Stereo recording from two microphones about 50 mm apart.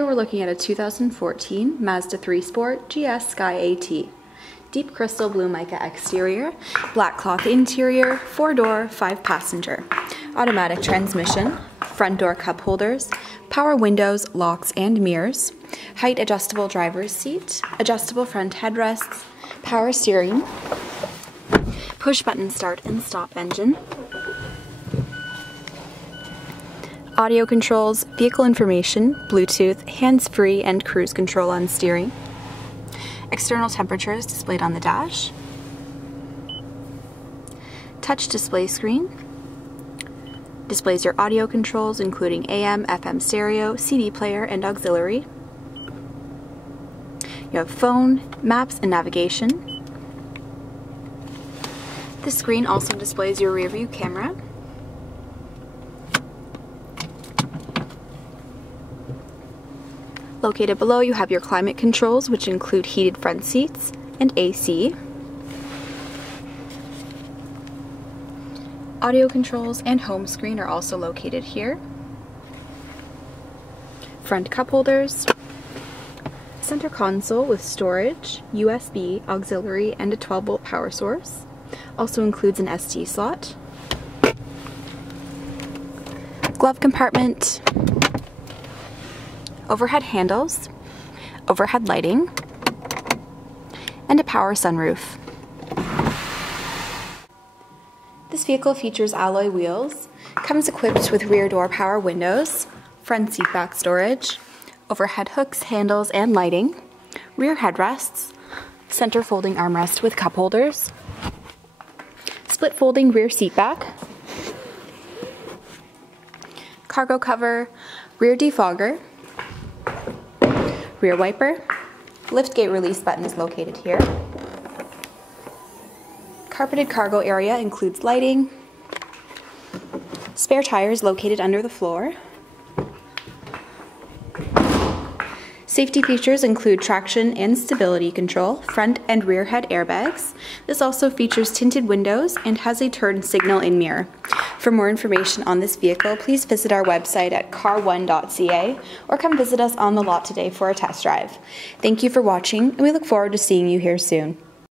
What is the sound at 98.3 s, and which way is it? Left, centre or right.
A woman's voice, centre.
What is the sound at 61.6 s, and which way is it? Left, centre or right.
A woman's voice, centre.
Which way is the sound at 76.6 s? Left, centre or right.
Left.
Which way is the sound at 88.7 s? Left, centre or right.
Centre.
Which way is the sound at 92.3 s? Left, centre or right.
Centre.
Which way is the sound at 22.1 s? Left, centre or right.
Centre.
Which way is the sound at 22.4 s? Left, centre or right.
Centre.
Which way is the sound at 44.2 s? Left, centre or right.
Left.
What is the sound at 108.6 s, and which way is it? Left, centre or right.
Speech, right.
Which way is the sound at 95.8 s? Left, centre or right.
Centre.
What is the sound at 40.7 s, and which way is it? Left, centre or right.
Speech, centre.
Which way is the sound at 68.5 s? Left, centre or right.
Centre.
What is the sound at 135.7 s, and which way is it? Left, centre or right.
A woman's voice, centre.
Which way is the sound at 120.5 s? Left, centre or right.
Centre.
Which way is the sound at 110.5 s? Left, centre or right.
Right.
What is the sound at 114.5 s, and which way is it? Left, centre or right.
Vehicle, right.